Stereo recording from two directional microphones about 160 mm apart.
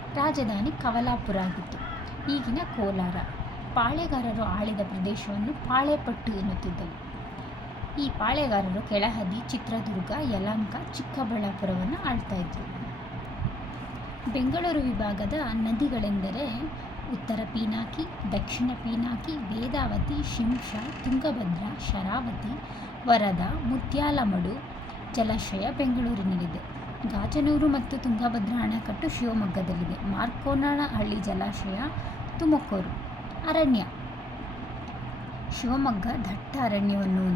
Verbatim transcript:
ರಾಜಧಾನಿ ಕವಲಾಪುರ ಆಗಿತ್ತು, ಈಗಿನ ಕೋಲಾರ. ಪಾಳೆಗಾರರು ಆಳಿದ ಪ್ರದೇಶವನ್ನು ಪಾಳೆಪಟ್ಟು ಎನ್ನುತ್ತಿದ್ದವು. ಈ ಪಾಳೆಗಾರರು ಕೆಳಹದಿ, ಚಿತ್ರದುರ್ಗ, ಯಲಹಂಕ, ಚಿಕ್ಕಬಳ್ಳಾಪುರವನ್ನು ಆಳ್ತಾ ಇದ್ದರು. ಬೆಂಗಳೂರು ವಿಭಾಗದ ನದಿಗಳೆಂದರೆ ಉತ್ತರ ಪೀನಾಕಿ, ದಕ್ಷಿಣ ಪೀನಾಕಿ, ವೇದಾವತಿ, ಶಿಂಷಾ, ತುಂಗಭದ್ರಾ, ಶರಾವತಿ, ವರದಾ, ಮುತ್ಯಾಲಮಡು ಜಲಾಶಯ ಬೆಂಗಳೂರಿನಲ್ಲಿದೆ. ಗಾಜನೂರು ಮತ್ತು ತುಂಗಭದ್ರಾ ಅಣೆಕಟ್ಟು ಶಿವಮೊಗ್ಗದಲ್ಲಿದೆ. ಮಾರ್ಕೋನಹಳ್ಳಿ ಜಲಾಶಯ ತುಮಕೂರು. ಅರಣ್ಯ: ಶಿವಮೊಗ್ಗ ದಟ್ಟ ಅರಣ್ಯವನ್ನು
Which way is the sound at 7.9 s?
25° left (ahead or behind).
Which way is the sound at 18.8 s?
25° left (ahead or behind).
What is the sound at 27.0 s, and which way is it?
A woman's voice, 25° left (ahead or behind).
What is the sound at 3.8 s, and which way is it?
A woman's voice, 25° left (ahead or behind).